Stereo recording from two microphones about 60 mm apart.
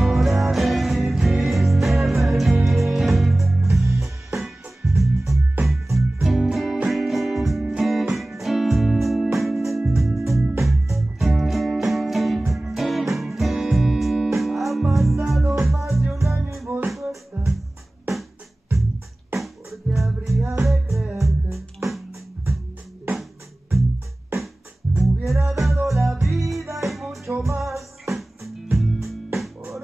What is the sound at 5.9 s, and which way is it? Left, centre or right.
Music, centre.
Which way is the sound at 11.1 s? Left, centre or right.
Centre.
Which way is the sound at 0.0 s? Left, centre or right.
Centre.